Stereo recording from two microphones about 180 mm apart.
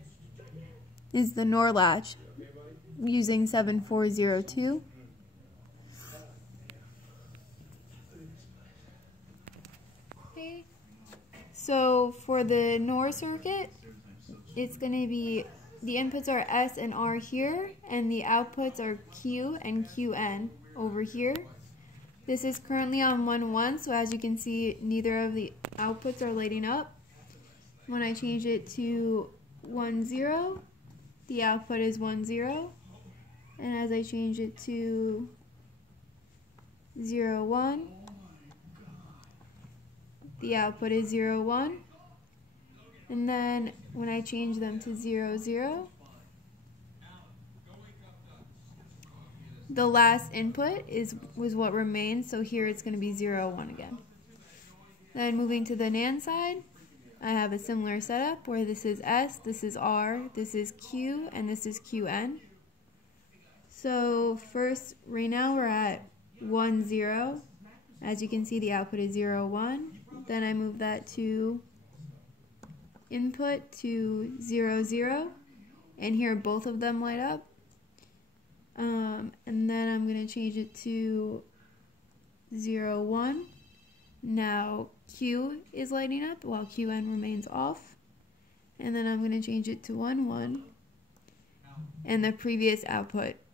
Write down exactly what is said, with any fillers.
is the NOR latch using seven four zero two. Okay. So for the NOR circuit, it's going to be, the inputs are S and R here, and the outputs are Q and Q N over here. This is currently on one one, so as you can see, neither of the outputs are lighting up. When I change it to one zero, the output is one zero, and as I change it to zero one, the output is zero one, and then when I change them to zero zero, the last input is was what remains, so here it's going to be zero one again. Then moving to the NAND side, I have a similar setup where this is S, this is R, this is Q, and this is Q N. So first, right now we're at one zero. As you can see, the output is zero one. Then I move that to input to zero zero, and here both of them light up. Um, and then I'm going to change it to zero one. Now Q is lighting up while Q N remains off. And then I'm going to change it to one one. And the previous output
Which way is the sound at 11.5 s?
40° left (ahead or behind).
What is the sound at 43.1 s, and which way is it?
A woman's voice, 50° left (ahead or behind).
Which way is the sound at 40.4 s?
50° left (ahead or behind).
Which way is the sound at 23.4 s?
50° left (ahead or behind).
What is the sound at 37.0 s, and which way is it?
Speech, 50° left (ahead or behind).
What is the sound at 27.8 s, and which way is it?
A woman's voice, 50° left (ahead or behind).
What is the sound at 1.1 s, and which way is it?
A woman's voice, 20° left (ahead or behind).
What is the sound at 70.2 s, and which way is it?
Speech, 50° left (ahead or behind).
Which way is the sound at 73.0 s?
55° left (ahead or behind).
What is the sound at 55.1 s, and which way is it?
A woman's voice, 50° left (ahead or behind).